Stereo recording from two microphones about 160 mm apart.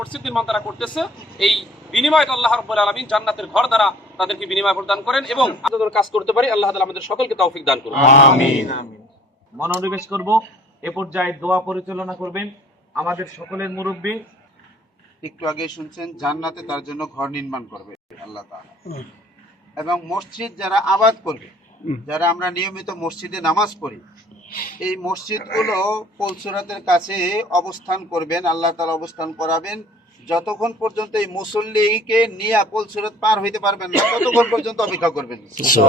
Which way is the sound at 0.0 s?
5° left (ahead or behind).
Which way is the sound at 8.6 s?
45° left (ahead or behind).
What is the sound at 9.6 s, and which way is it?
A man's voice, 15° right (ahead or behind).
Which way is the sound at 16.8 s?
Centre (ahead or behind).